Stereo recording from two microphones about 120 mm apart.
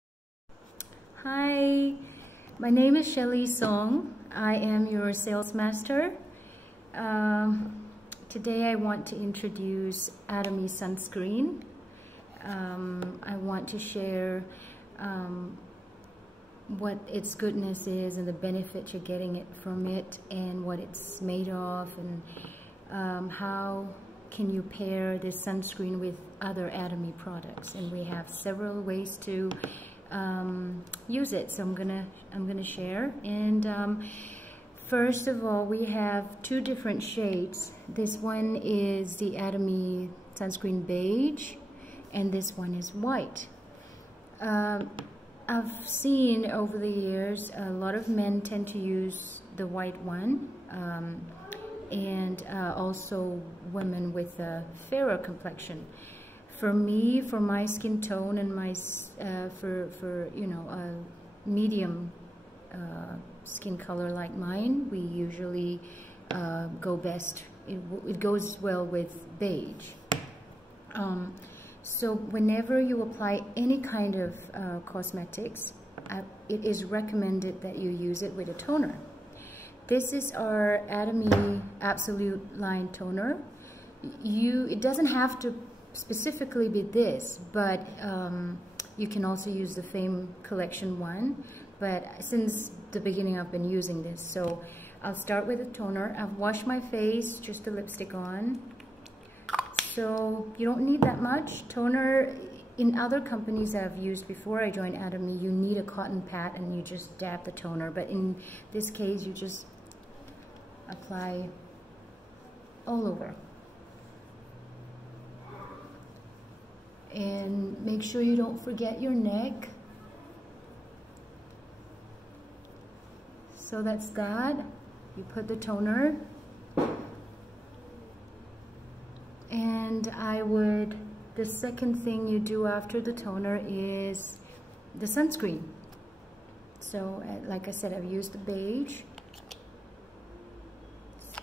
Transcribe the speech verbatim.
Hi, my name is Shelly Song. I am your sales master. Um, today I want to introduce Atomy Sunscreen. Um, I want to share um, what its goodness is and the benefits you're getting it from it and what it's made of, and um, how can you pair this sunscreen with other Atomy products. And we have several ways to um, use it, so I'm gonna I'm gonna share. And um, first of all, we have two different shades. This one is the Atomy Sunscreen Beige, and this one is white. Um, I've seen over the years a lot of men tend to use the white one, um, and uh, also women with a fairer complexion. For me, for my skin tone and my uh, for for you know a medium uh, skin color like mine, we usually uh, go best. It, it goes well with beige. Um, So whenever you apply any kind of uh, cosmetics, uh, it is recommended that you use it with a toner. This is our Atomy Absolute Line Toner. You, it doesn't have to specifically be this, but um, you can also use the Fame Collection one. But since the beginning I've been using this, so I'll start with a toner. I've washed my face, just the lipstick on. So you don't need that much. Toner, in other companies I've used before I joined Atomy, you need a cotton pad and you just dab the toner. But in this case, you just apply all over. And make sure you don't forget your neck. So that's that. You put the toner. And I would, the second thing you do after the toner is the sunscreen. So uh, like I said, I've used the beige.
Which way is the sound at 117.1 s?
25° left (ahead or behind).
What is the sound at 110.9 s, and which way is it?
A woman's voice, 20° left (ahead or behind).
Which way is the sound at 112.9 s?
25° left (ahead or behind).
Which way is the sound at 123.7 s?
15° left (ahead or behind).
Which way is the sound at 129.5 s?
20° left (ahead or behind).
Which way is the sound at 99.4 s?
Centre (ahead or behind).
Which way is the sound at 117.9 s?
25° left (ahead or behind).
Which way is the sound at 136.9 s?
20° left (ahead or behind).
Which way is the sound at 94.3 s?
20° left (ahead or behind).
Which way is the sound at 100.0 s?
20° left (ahead or behind).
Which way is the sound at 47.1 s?
15° left (ahead or behind).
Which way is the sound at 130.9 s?
15° left (ahead or behind).